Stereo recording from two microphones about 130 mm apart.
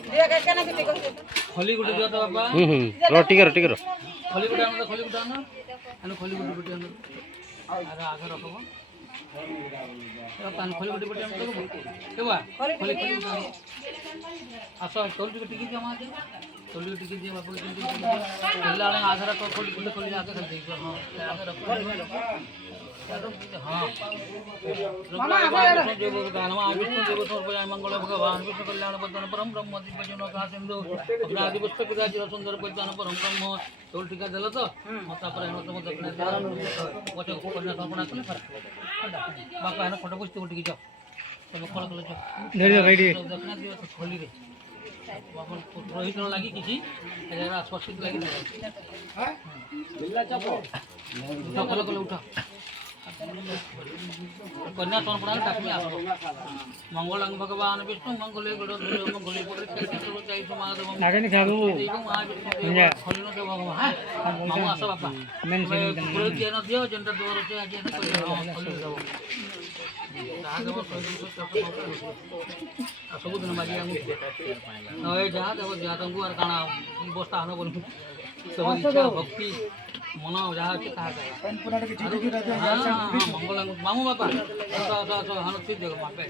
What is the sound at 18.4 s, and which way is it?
Speech, 15° right (ahead or behind).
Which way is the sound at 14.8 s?
30° right (ahead or behind).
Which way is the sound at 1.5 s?
40° right (ahead or behind).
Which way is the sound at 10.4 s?
25° right (ahead or behind).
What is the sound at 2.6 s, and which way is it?
Speech, 5° right (ahead or behind).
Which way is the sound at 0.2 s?
15° left (ahead or behind).